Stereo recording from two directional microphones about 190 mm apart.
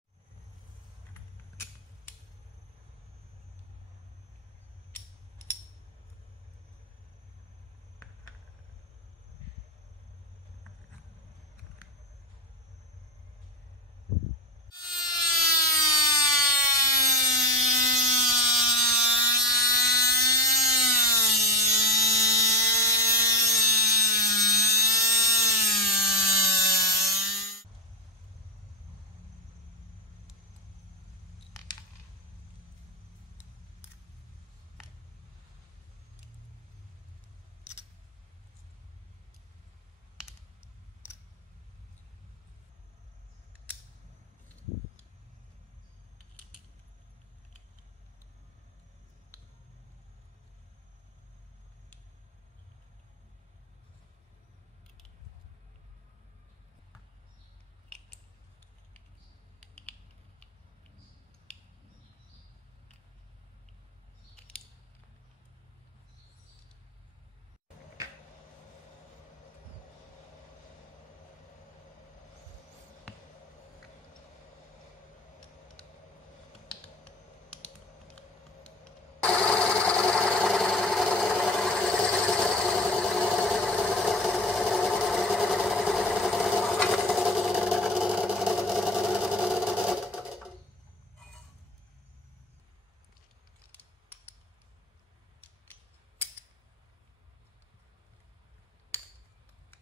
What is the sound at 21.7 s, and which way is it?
Electric toothbrush, 15° left (ahead or behind).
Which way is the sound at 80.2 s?
5° left (ahead or behind).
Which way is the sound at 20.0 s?
20° left (ahead or behind).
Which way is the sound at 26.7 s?
15° left (ahead or behind).